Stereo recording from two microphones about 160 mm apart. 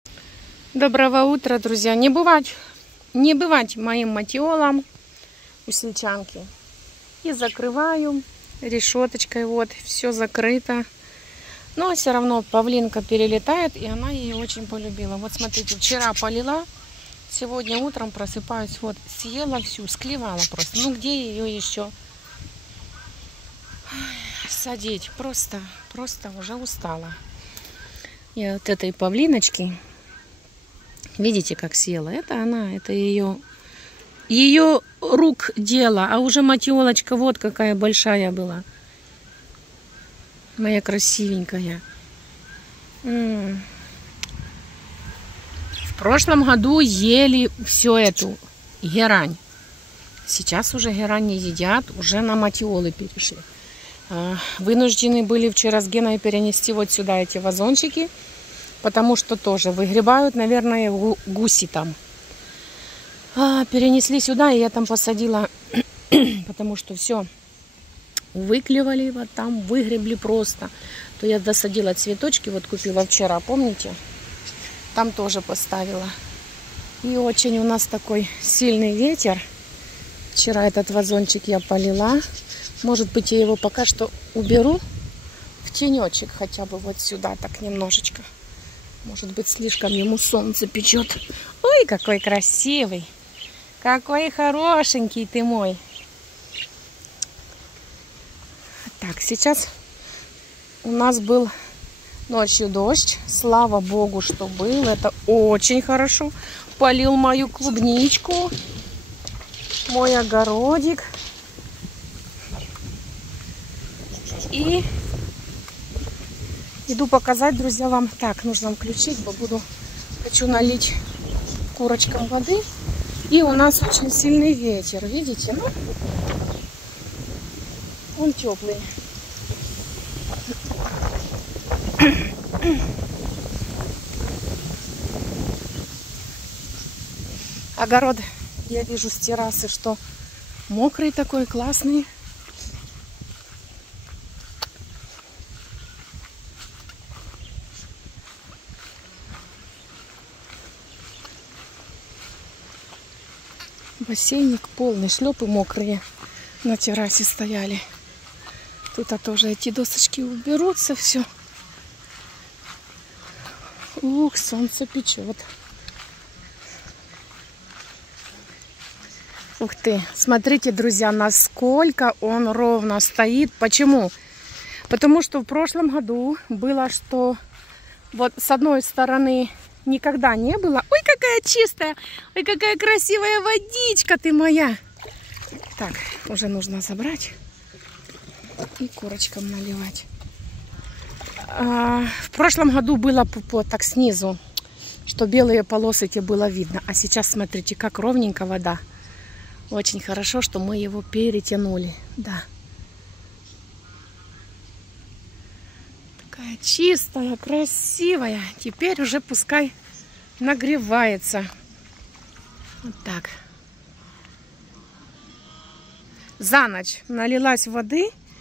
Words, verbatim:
Доброго утра, друзья! Не бывать, не бывать моим матиолам у сельчанки. И закрываю решеточкой, вот, все закрыто. Но все равно павлинка перелетает, и она ее очень полюбила. Вот смотрите, вчера полила, сегодня утром просыпаюсь, вот, съела всю, склевала просто. Ну где ее еще садить? Просто, просто уже устала. И от этой павлиночки, видите, как съела? Это она, это ее, ее рук дело. А уже матиолочка вот какая большая была. Моя красивенькая. М-м. В прошлом году ели всю эту герань. Сейчас уже герань не едят, уже на матиолы перешли. А, вынуждены были вчера с Геной перенести вот сюда эти вазончики, потому что тоже выгребают, наверное, гуси там. А, перенесли сюда, и я там посадила, потому что все выклевали, вот там выгребли просто. То я досадила цветочки, вот купила вчера, помните? Там тоже поставила. И очень у нас такой сильный ветер. Вчера этот вазончик я полила. Может быть, я его пока что уберу в тенечек, хотя бы вот сюда, так немножечко. Может быть, слишком ему солнце печет. Ой, какой красивый. Какой хорошенький ты мой. Так, сейчас у нас был ночью дождь. Слава Богу, что был. Это очень хорошо. Полил мою клубничку. Мой огородик. И иду показать, друзья, вам. Так, нужно включить, бо буду, хочу налить курочкам воды. И у нас очень сильный ветер, видите? Ну, он теплый. Огород, я вижу с террасы, что мокрый такой, классный. Бассейник полный, шлепы мокрые на террасе стояли. Тут а тоже эти досочки уберутся, все. Ух, солнце печет. Ух ты, смотрите, друзья, насколько он ровно стоит. Почему? Потому что в прошлом году было, что вот с одной стороны никогда не было. Ой, какая чистая, ой, какая красивая водичка ты моя. Так, уже нужно забрать и курочкам наливать. А, в прошлом году было вот так снизу, что белые полосы тебе было видно. А сейчас смотрите, как ровненько вода. Очень хорошо, что мы его перетянули. Да. Такая чистая, красивая. Теперь уже пускай нагревается. Вот так. За ночь налилась воды.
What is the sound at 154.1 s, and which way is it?
Speech, 20° left (ahead or behind).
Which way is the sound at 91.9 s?
10° left (ahead or behind).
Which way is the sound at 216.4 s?
Centre (ahead or behind).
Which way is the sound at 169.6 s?
20° left (ahead or behind).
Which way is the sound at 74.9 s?
Centre (ahead or behind).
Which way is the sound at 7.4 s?
15° left (ahead or behind).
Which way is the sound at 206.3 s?
Centre (ahead or behind).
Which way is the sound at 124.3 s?
10° left (ahead or behind).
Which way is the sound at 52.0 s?
15° left (ahead or behind).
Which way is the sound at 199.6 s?
5° left (ahead or behind).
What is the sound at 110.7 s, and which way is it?
Speech, 20° left (ahead or behind).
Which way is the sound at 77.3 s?
Centre (ahead or behind).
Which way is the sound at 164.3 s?
20° left (ahead or behind).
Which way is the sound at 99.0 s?
10° left (ahead or behind).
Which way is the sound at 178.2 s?
Centre (ahead or behind).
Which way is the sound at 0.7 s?
10° left (ahead or behind).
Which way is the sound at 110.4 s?
5° left (ahead or behind).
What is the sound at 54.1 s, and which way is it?
Speech, centre (ahead or behind).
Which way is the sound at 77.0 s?
20° left (ahead or behind).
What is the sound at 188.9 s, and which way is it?
Speech, 20° left (ahead or behind).